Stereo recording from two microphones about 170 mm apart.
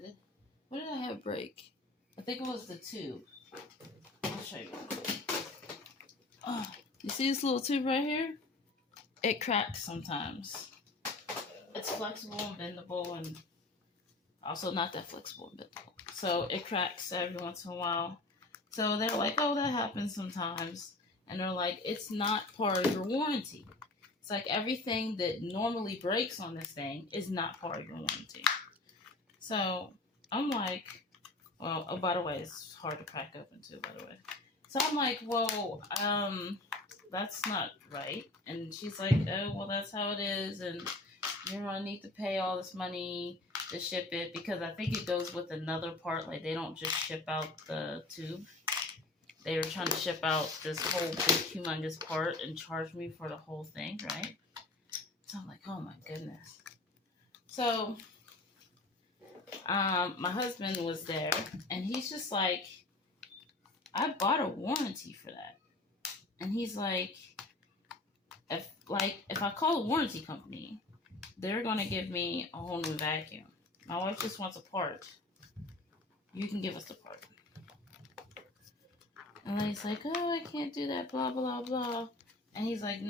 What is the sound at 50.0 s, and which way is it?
Speech, centre (ahead or behind).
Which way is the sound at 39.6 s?
20° left (ahead or behind).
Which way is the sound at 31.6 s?
25° left (ahead or behind).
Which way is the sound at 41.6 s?
10° right (ahead or behind).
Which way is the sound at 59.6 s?
20° left (ahead or behind).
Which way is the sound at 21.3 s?
25° left (ahead or behind).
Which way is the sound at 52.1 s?
Centre (ahead or behind).